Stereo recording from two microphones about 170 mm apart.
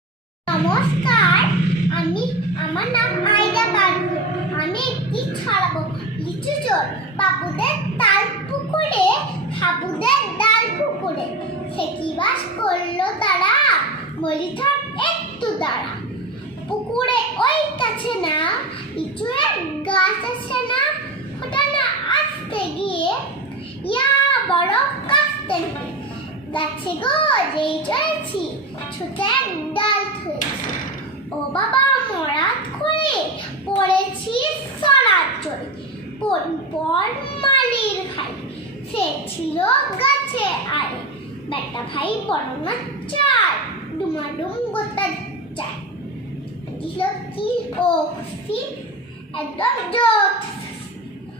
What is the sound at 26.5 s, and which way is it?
Child singing, 30° left (ahead or behind).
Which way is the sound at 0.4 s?
30° left (ahead or behind).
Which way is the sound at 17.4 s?
30° left (ahead or behind).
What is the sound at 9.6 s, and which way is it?
A child's voice, 30° left (ahead or behind).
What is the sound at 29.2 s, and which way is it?
Child singing, 30° left (ahead or behind).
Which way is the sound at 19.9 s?
30° left (ahead or behind).